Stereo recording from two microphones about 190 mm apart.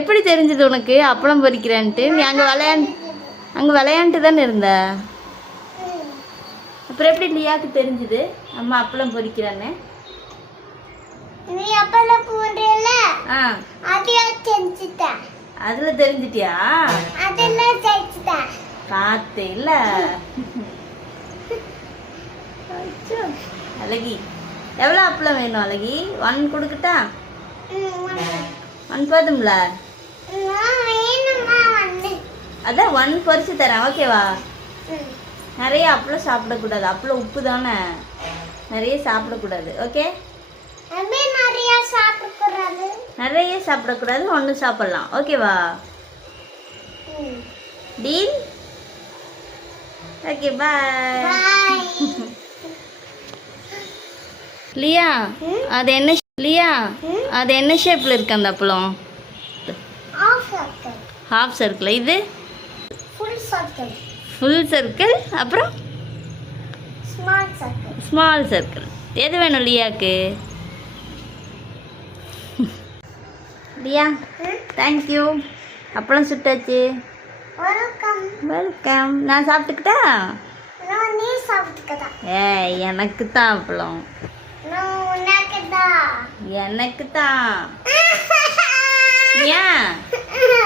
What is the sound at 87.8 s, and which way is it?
A child's voice, 10° left (ahead or behind).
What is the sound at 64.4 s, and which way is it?
A woman's voice, 5° left (ahead or behind).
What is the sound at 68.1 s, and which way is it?
Speech, 5° right (ahead or behind).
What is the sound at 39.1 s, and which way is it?
A woman's voice, 15° left (ahead or behind).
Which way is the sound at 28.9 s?
15° left (ahead or behind).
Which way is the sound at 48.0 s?
Centre (ahead or behind).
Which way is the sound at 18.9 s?
15° left (ahead or behind).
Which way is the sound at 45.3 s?
Centre (ahead or behind).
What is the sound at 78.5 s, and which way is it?
A woman's voice, 10° right (ahead or behind).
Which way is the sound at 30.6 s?
5° right (ahead or behind).